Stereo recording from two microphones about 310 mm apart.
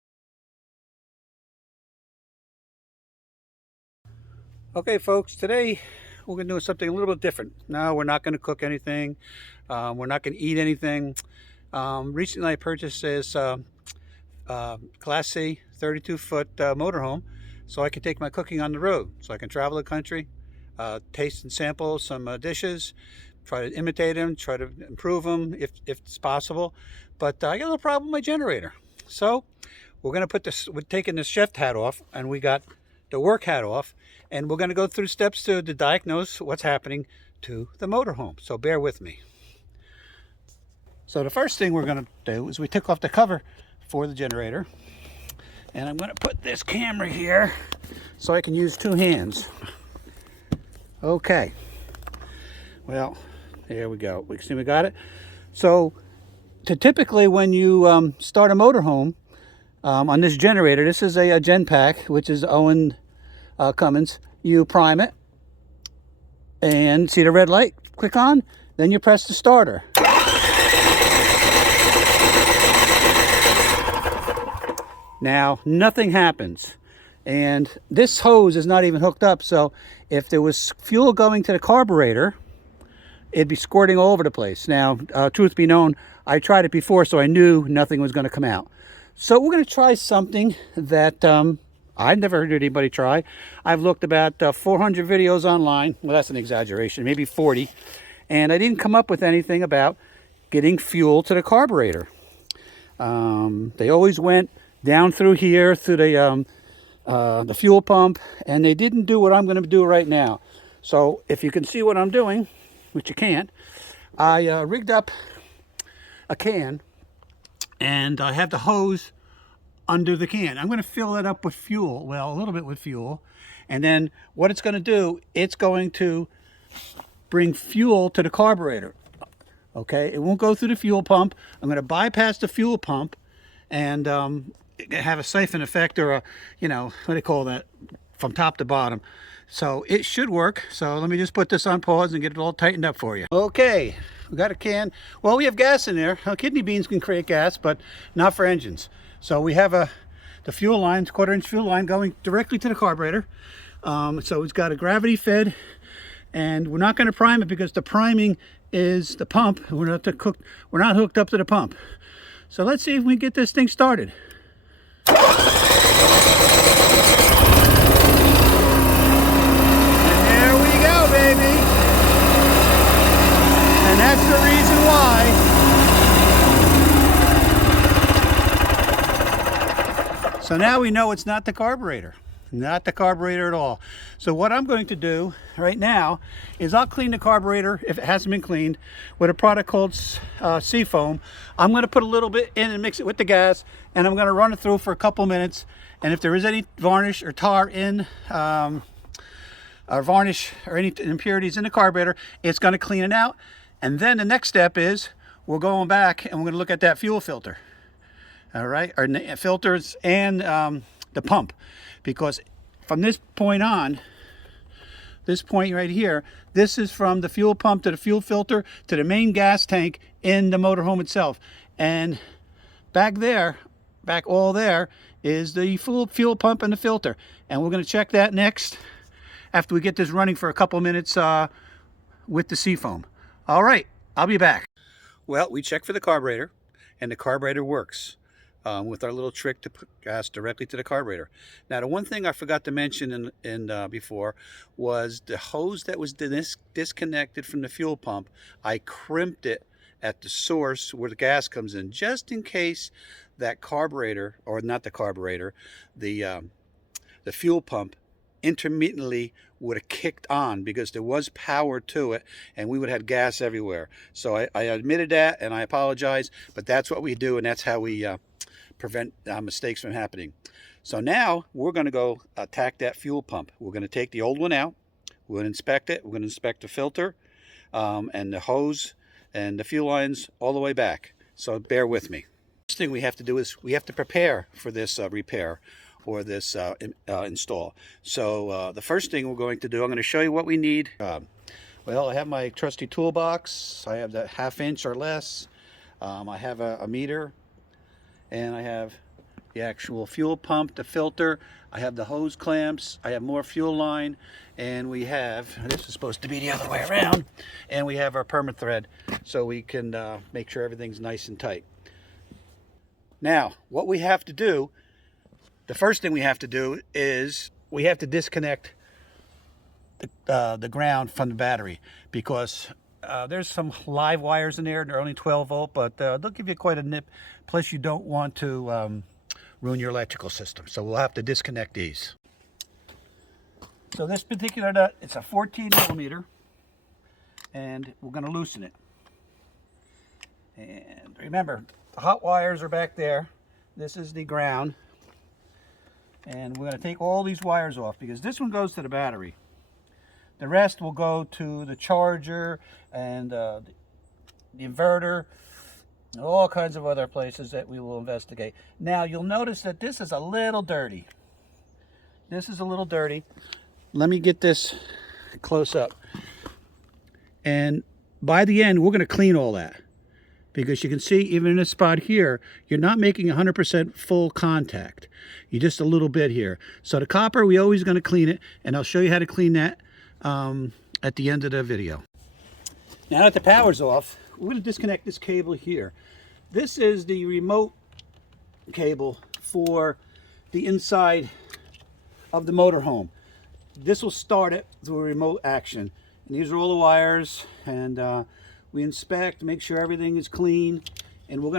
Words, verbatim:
Okay folks, today we're going to do something a little bit different. No, we're not going to cook anything. Um, we're not going to eat anything. Um, recently I purchased this uh, uh, Class C thirty-two foot uh, motorhome so I can take my cooking on the road. So I can travel the country, uh, taste and sample some uh, dishes, try to imitate them, try to improve them if, if it's possible. But uh, I got a little problem with my generator. So we're going to put this, we're taking this chef hat off, and we got the work hat off, and we're going to go through steps to, to diagnose what's happening to the motorhome. So bear with me. So the first thing we're going to do is we took off the cover for the generator, and I'm going to put this camera here so I can use two hands. Okay. Well, there we go. We can see we got it. So to typically when you um, start a motorhome um, on this generator, this is a, a Genpack, which is Owen uh, Cummins. You prime it and see the red light click on, then you press the starter. Now nothing happens, and this hose is not even hooked up, so if there was fuel going to the carburetor, it'd be squirting all over the place. Now uh, truth be known, I tried it before, so I knew nothing was going to come out. So we're going to try something that um, I've never heard anybody try. I've looked about uh, four hundred videos online. Well, that's an exaggeration, maybe forty. And I didn't come up with anything about getting fuel to the carburetor. Um, they always went down through here, through the, um, uh, the fuel pump, and they didn't do what I'm going to do right now. So if you can see what I'm doing, which you can't, I uh, rigged up a can, and I have the hose under the can. I'm going to fill it up with fuel, well, a little bit with fuel, and then what it's going to do, it's going to bring fuel to the carburetor. Okay, it won't go through the fuel pump. I'm going to bypass the fuel pump and um, have a siphon effect, or a, you know, what do they call that, from top to bottom. So it should work. So let me just put this on pause and get it all tightened up for you. Okay, we got a can. Well, we have gas in there. Well, kidney beans can create gas, but not for engines. So we have a the fuel line, quarter inch fuel line going directly to the carburetor. Um, so it's got a gravity fed, and we're not going to prime it because the priming is the pump. We're not to cook. We're not hooked up to the pump. So let's see if we can get this thing started. And that's the reason why. So now we know it's not the carburetor. Not the carburetor at all. So what I'm going to do right now is I'll clean the carburetor, if it hasn't been cleaned, with a product called uh, Seafoam. I'm going to put a little bit in and mix it with the gas, and I'm going to run it through for a couple minutes. And if there is any varnish or tar in, um, or varnish or any impurities in the carburetor, it's going to clean it out. And then the next step is we're going back and we're going to look at that fuel filter. all right, or filters and um, the pump, because from this point on, this point right here, this is from the fuel pump to the fuel filter to the main gas tank in the motorhome itself. And back there, back all there, is the fuel, fuel pump and the filter. And we're going to check that next after we get this running for a couple minutes uh, with the Seafoam. All right, I'll be back. Well, we checked for the carburetor, and the carburetor works um, with our little trick to put gas directly to the carburetor. Now, the one thing I forgot to mention in, in uh, before was the hose that was dis disconnected from the fuel pump. I crimped it at the source where the gas comes in, just in case that carburetor, or not the carburetor, the um, the fuel pump intermittently would have kicked on, because there was power to it and we would have had gas everywhere. So I, I admitted that, and I apologize, but that's what we do, and that's how we uh, prevent uh, mistakes from happening. So now we're going to go attack that fuel pump. We're going to take the old one out, we're going to inspect it, we're going to inspect the filter um, and the hose and the fuel lines all the way back. So bear with me. First thing we have to do is we have to prepare for this uh, repair or this uh, in, uh, install. So uh, the first thing we're going to do, I'm going to show you what we need. Uh, well, I have my trusty toolbox. I have that half inch or less. Um, I have a, a meter, and I have the actual fuel pump, the filter. I have the hose clamps. I have more fuel line, and we have, this is supposed to be the other way around, and we have our perma-thread so we can uh, make sure everything's nice and tight. Now, what we have to do, the first thing we have to do is we have to disconnect the, uh, the ground from the battery, because uh, there's some live wires in there. They're only twelve volt, but uh, they'll give you quite a nip. Plus, you don't want to um, ruin your electrical system, so we'll have to disconnect these. So this particular nut, it's a fourteen millimeter, and we're going to loosen it. And remember, the hot wires are back there. This is the ground. And we're going to take all these wires off, because this one goes to the battery. The rest will go to the charger and uh, the inverter, and all kinds of other places that we will investigate. Now, you'll notice that this is a little dirty. This is a little dirty. Let me get this close up. And by the end, we're going to clean all that, because you can see even in this spot here, you're not making one hundred percent full contact. You're just a little bit here. So the copper, we always going to clean it, and I'll show you how to clean that um, at the end of the video. Now that the power's off, we're going to disconnect this cable here. This is the remote cable for the inside of the motorhome. This will start it through a remote action. And these are all the wires, and uh, we inspect, make sure everything is clean, and we're going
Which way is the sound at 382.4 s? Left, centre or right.
Left.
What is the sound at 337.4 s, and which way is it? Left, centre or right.
Speech, centre.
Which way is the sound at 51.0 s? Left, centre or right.
Centre.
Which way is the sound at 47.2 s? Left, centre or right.
Centre.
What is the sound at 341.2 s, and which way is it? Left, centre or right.
Speech, centre.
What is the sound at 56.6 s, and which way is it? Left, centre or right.
Speech, centre.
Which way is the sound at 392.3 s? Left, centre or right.
Centre.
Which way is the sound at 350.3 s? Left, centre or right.
Centre.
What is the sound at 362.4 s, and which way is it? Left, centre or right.
Speech, centre.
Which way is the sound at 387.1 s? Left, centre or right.
Centre.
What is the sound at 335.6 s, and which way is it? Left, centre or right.
Speech, centre.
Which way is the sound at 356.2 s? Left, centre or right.
Centre.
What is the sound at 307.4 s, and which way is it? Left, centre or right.
Speech, centre.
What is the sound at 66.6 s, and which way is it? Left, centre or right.
Speech, centre.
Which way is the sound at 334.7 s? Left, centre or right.
Centre.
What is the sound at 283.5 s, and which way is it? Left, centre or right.
Speech, centre.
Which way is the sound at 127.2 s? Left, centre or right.
Centre.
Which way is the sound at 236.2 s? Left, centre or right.
Centre.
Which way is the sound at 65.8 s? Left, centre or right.
Centre.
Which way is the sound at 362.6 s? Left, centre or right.
Centre.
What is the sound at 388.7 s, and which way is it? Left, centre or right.
Speech, centre.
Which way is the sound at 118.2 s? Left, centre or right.
Centre.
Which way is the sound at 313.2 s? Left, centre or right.
Centre.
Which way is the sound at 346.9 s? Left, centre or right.
Centre.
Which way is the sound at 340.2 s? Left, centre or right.
Centre.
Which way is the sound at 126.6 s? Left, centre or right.
Centre.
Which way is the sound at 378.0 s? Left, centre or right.
Centre.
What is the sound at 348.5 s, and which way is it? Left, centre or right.
Speech, centre.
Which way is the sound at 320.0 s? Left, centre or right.
Centre.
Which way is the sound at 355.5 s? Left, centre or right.
Centre.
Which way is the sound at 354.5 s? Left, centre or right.
Centre.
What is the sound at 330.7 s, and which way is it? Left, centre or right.
Speech, centre.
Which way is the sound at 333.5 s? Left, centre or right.
Centre.